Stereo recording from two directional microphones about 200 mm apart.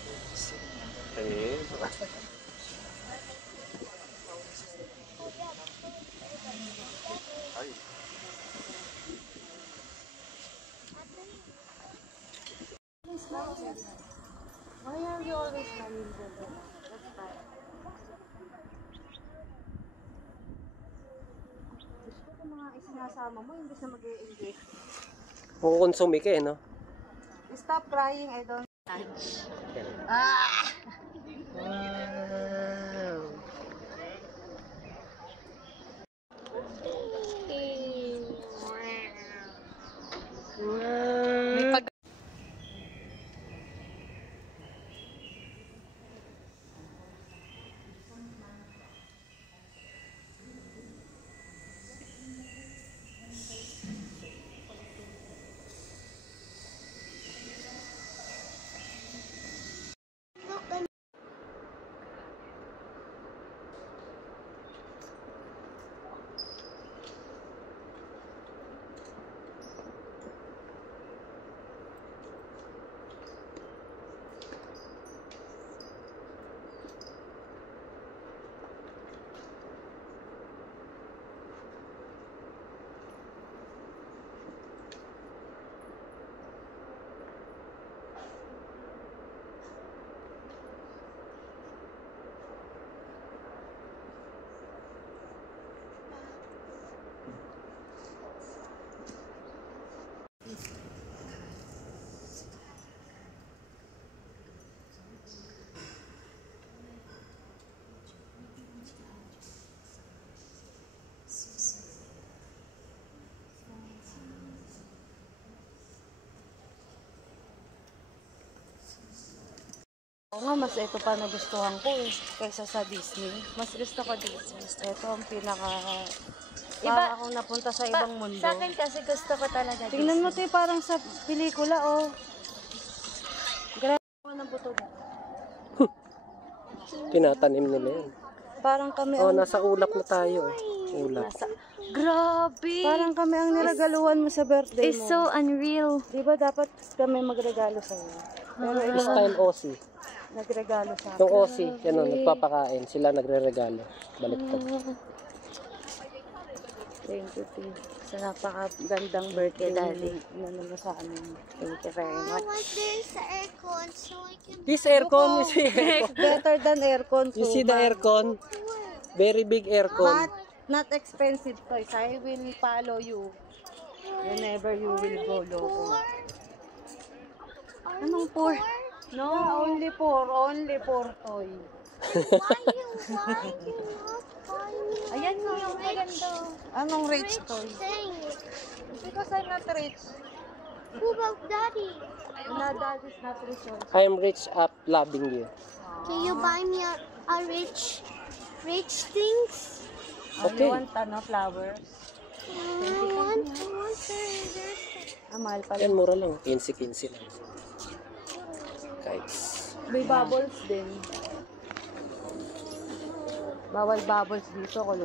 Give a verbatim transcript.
Sí. Ay. Why are you always smiling? That's fine. Gusto ko mga isinasama mo, hindi na mag-i-enjoy. Kukonsume ka eh, no? Stop crying, I don't touch. Ah! Wow! Wow! Oo nga, mas ito pa nagustuhan ko eh, kaysa sa Disney. Mas gusto ko Disney. Ito ang pinaka... Iba akong napunta sa ibang mundo. Sa akin kasi gusto ko talaga Disney. Tingnan mo ito eh, parang sa pelikula oh. Grabe ko ng buto mo. Tinatanim nila yan. Parang kami ang... Oh, nasa ulap na tayo. Ulap. Nasa... Grabe! Parang kami ang niragaluhan mo sa birthday mo. It's so unreal. Diba dapat kami magregalo sa'yo? Pero this time O C. Nagregalo sa akin. Yung O C, yan o, nagpapakain. Sila nagre-regalo. Baliktad. Thank you, T. Sa napakagandang birthday, Daddy. Ano mo sa amin. Thank you very much. I want this aircon so I can... This aircon is aircon. Better than aircon. You see the aircon? Very big aircon. Not, not expensive toys. I will follow you whenever you will go loco. Anong poor? No, only for, only for toy. Why you, why you not buying? Ayan mo yung maganda. Anong rich toy? Because I'm not rich. Who about Daddy? No, Daddy's not rich also. I'm rich up loving you. Can you buy me a, a rich, rich things? Okay. You want ano, flowers? I want, I want the... Ah, mahal pala. Yan, mura lang. Kinsi-kinsi lang. Guys. May bubbles din. Bawal bubbles dito.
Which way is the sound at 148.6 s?
10° left (ahead or behind).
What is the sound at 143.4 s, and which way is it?
Speech, 15° right (ahead or behind).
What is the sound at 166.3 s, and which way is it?
A child's voice, 15° right (ahead or behind).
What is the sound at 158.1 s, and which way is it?
Speech, centre (ahead or behind).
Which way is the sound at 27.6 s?
15° right (ahead or behind).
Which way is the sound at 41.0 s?
Centre (ahead or behind).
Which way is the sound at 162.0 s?
20° right (ahead or behind).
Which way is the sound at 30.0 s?
15° left (ahead or behind).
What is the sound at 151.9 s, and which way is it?
A woman's voice, 20° left (ahead or behind).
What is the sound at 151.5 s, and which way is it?
A woman's voice, 5° left (ahead or behind).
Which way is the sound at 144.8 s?
5° left (ahead or behind).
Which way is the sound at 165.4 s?
10° left (ahead or behind).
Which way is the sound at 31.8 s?
10° right (ahead or behind).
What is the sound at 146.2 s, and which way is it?
A child's voice, 15° right (ahead or behind).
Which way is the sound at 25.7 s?
5° left (ahead or behind).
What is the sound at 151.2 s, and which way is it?
A woman's voice, 15° left (ahead or behind).